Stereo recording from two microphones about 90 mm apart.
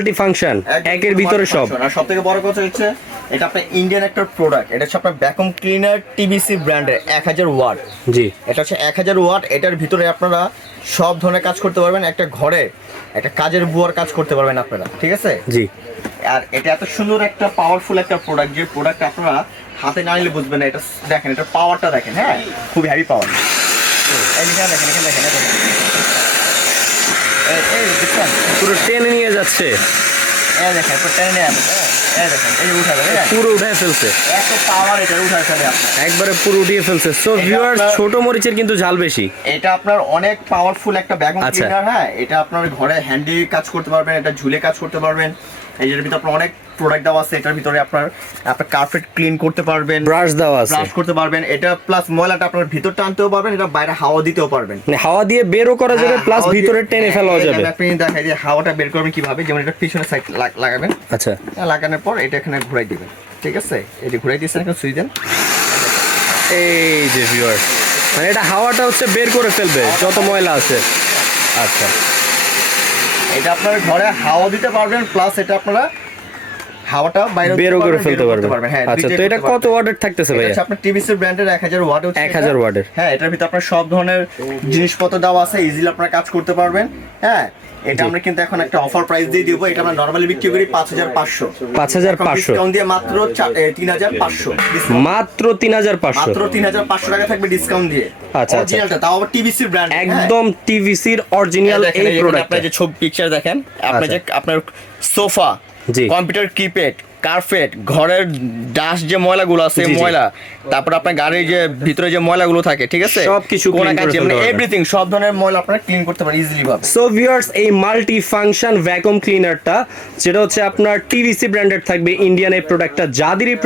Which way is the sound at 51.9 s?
30° right (ahead or behind).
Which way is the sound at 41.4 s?
25° right (ahead or behind).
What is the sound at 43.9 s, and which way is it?
A man's voice, 25° right (ahead or behind).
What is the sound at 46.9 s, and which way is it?
A man's voice, 25° right (ahead or behind).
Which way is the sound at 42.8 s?
45° right (ahead or behind).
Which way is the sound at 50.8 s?
10° right (ahead or behind).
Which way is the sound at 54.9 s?
20° right (ahead or behind).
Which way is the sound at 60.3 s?
20° right (ahead or behind).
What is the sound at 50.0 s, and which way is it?
A man's voice, 25° right (ahead or behind).